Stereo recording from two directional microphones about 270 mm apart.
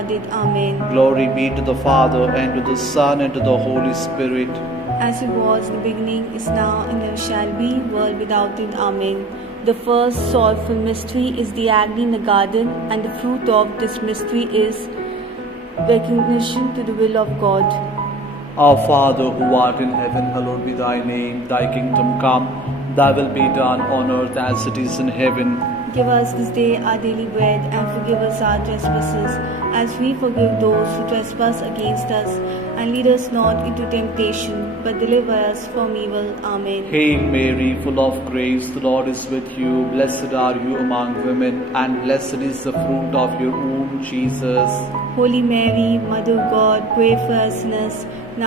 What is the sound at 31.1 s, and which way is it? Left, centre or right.
Speech, right.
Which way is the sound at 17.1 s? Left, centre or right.
Centre.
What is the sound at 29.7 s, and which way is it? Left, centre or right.
Speech, right.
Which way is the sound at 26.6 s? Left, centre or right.
Right.